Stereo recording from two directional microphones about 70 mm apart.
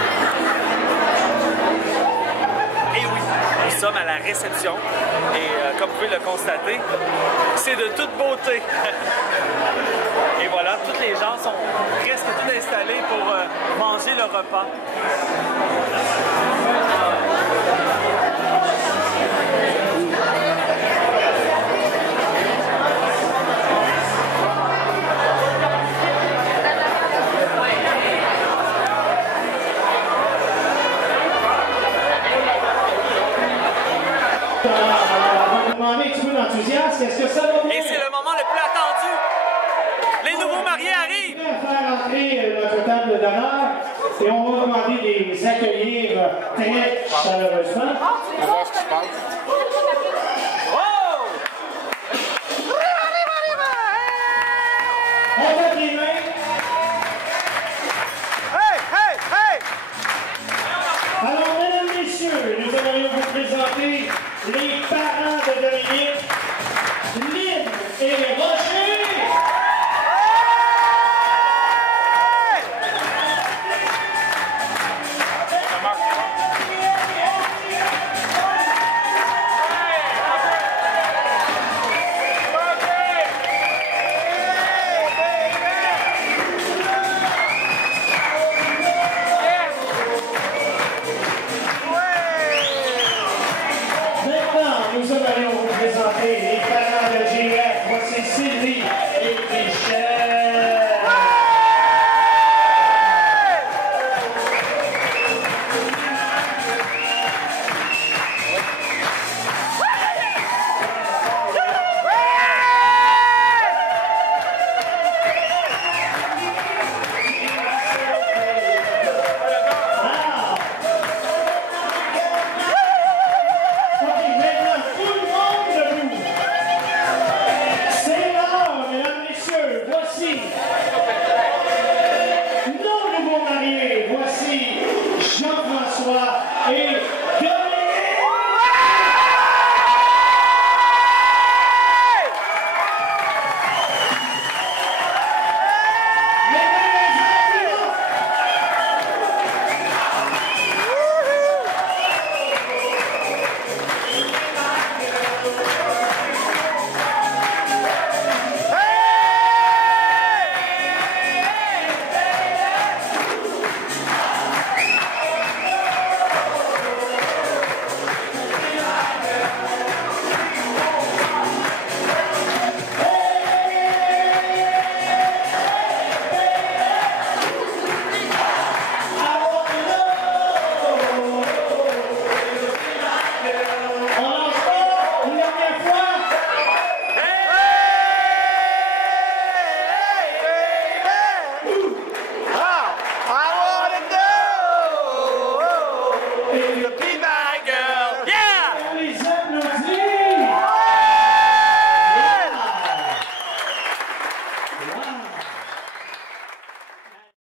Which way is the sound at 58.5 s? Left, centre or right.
Right.